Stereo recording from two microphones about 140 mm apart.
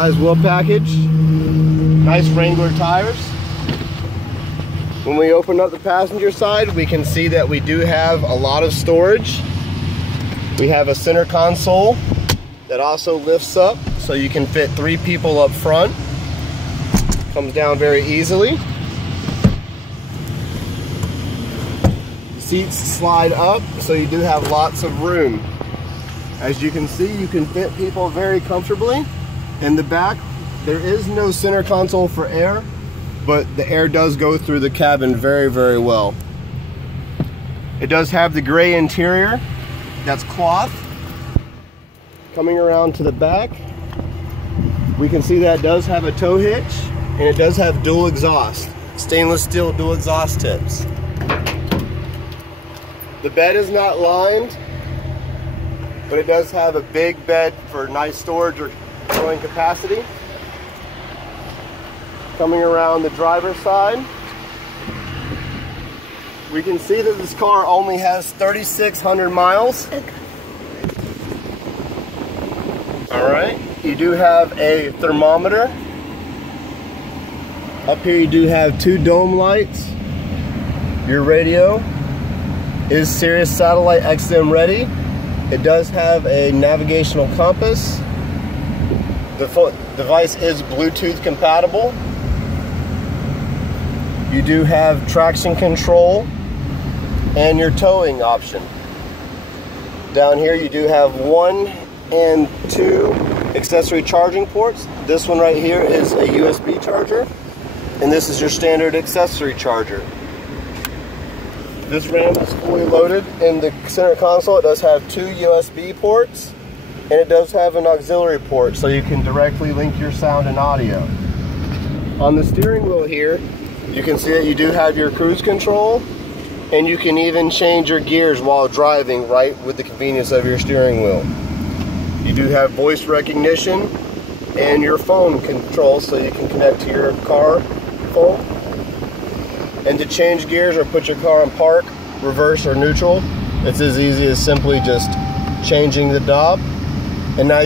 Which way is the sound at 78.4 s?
55° left (ahead or behind).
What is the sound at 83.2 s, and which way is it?
Speech, 20° left (ahead or behind).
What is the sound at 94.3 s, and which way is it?
Speech, 25° left (ahead or behind).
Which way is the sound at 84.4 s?
25° left (ahead or behind).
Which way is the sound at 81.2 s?
25° left (ahead or behind).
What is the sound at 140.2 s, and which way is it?
Speech, 50° left (ahead or behind).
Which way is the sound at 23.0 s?
60° right (ahead or behind).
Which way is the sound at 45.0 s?
50° left (ahead or behind).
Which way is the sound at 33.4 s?
25° right (ahead or behind).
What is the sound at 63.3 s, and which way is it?
Speech, 25° left (ahead or behind).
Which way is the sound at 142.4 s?
30° left (ahead or behind).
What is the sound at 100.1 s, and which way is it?
Speech, 25° left (ahead or behind).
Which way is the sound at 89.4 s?
20° left (ahead or behind).